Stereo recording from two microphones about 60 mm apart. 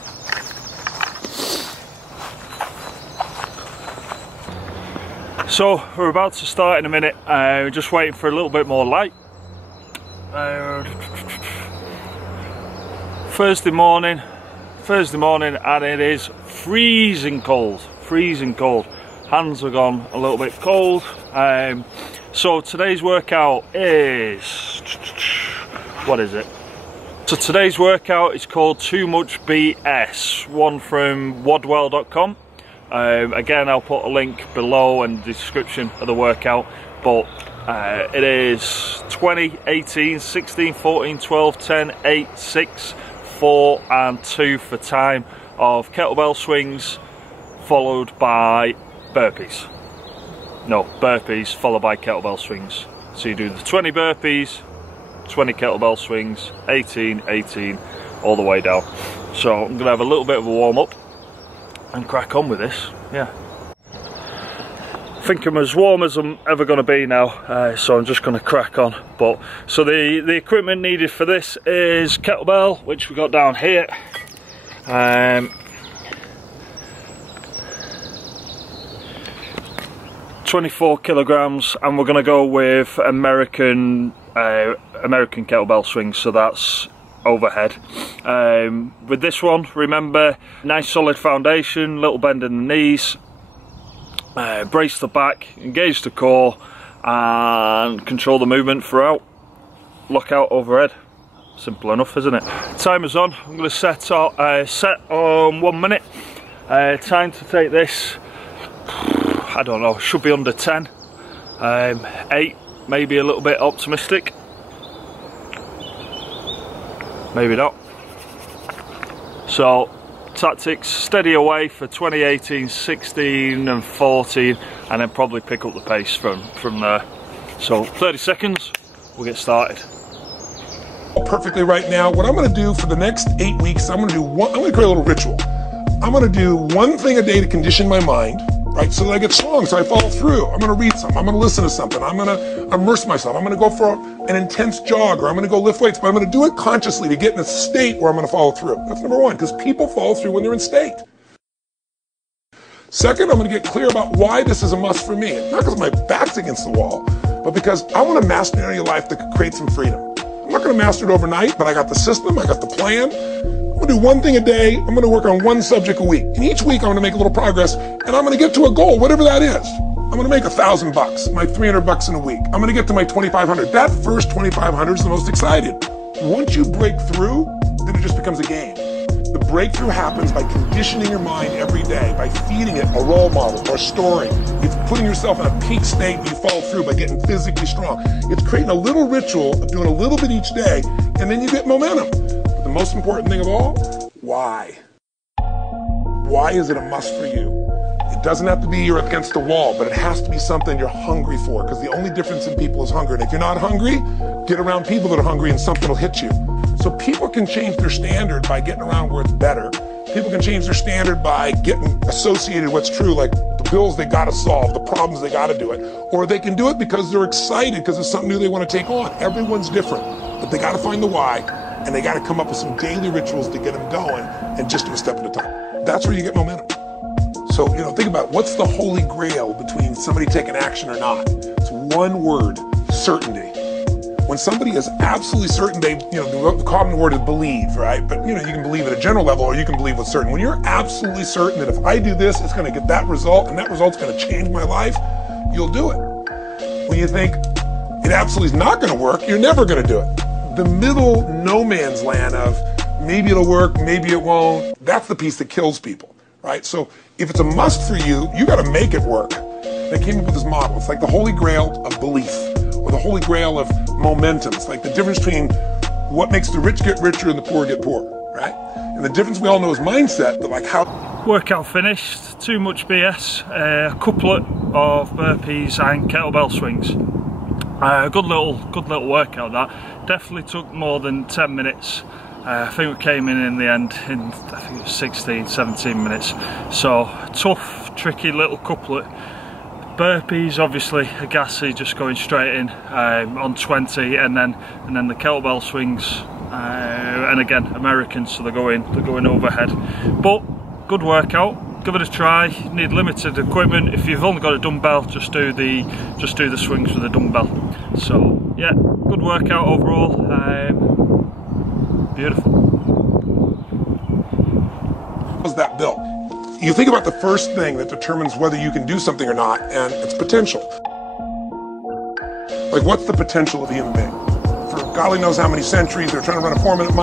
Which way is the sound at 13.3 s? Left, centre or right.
Centre.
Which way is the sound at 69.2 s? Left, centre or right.
Left.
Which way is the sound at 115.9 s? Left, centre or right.
Left.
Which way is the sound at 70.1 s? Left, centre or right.
Centre.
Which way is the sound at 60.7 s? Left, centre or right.
Left.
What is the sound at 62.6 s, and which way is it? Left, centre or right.
Speech, centre.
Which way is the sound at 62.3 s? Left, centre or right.
Left.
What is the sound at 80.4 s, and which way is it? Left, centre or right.
Speech, centre.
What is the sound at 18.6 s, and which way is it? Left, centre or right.
Speech, centre.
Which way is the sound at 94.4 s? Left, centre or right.
Centre.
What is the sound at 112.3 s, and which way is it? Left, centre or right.
Speech, centre.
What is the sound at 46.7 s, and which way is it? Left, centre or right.
Speech, centre.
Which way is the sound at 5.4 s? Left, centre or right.
Centre.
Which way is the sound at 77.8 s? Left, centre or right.
Right.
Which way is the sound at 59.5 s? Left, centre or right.
Left.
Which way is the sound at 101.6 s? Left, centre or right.
Centre.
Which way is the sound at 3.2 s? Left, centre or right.
Left.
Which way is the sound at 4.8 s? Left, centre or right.
Left.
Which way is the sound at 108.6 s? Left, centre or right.
Centre.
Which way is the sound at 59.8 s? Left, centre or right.
Centre.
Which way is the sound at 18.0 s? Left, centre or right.
Left.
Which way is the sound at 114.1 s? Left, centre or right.
Centre.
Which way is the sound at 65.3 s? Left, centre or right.
Centre.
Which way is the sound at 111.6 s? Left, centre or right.
Left.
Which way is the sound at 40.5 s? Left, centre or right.
Left.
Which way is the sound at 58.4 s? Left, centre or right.
Centre.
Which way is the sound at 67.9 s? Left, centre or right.
Centre.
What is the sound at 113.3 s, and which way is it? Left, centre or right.
Speech, left.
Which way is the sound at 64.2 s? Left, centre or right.
Left.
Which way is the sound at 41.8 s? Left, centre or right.
Centre.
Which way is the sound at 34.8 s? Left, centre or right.
Left.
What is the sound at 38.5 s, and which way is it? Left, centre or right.
Speech, centre.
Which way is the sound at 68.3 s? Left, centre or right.
Centre.